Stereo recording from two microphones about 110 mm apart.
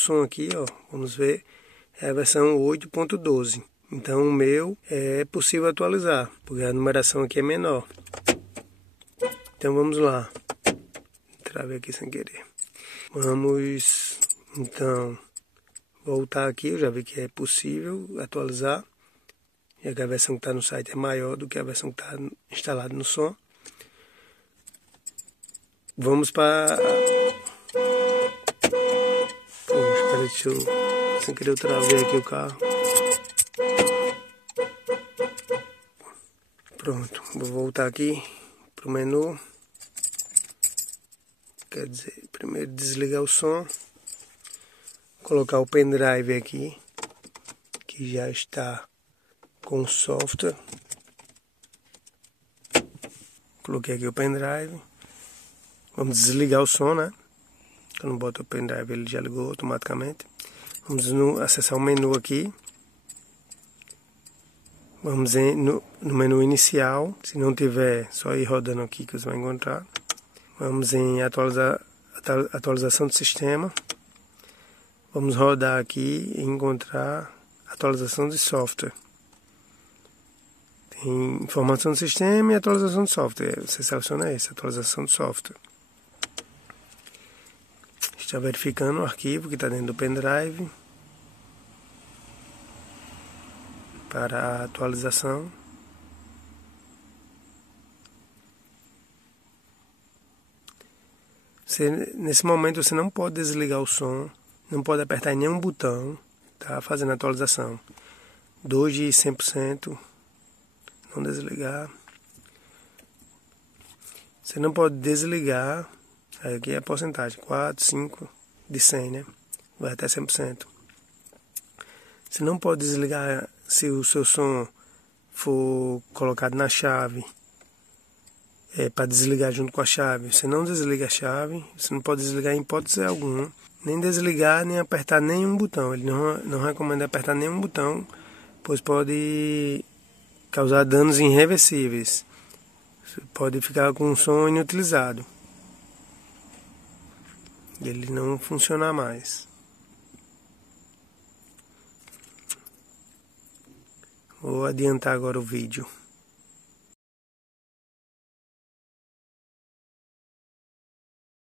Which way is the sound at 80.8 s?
30° right (ahead or behind).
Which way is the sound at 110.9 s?
25° right (ahead or behind).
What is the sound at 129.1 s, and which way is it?
Speech, 25° right (ahead or behind).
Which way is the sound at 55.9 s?
25° right (ahead or behind).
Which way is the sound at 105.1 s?
25° right (ahead or behind).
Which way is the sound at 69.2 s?
20° right (ahead or behind).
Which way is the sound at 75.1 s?
25° right (ahead or behind).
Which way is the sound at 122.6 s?
30° right (ahead or behind).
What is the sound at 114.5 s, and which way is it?
Speech, 20° right (ahead or behind).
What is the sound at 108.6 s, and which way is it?
Speech, 25° right (ahead or behind).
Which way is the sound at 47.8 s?
45° right (ahead or behind).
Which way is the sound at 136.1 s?
10° right (ahead or behind).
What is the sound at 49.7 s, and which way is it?
Speech, 45° right (ahead or behind).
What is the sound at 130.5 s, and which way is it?
Speech, 20° right (ahead or behind).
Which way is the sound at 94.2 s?
20° right (ahead or behind).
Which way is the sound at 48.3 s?
40° right (ahead or behind).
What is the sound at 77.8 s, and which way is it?
Speech, 30° right (ahead or behind).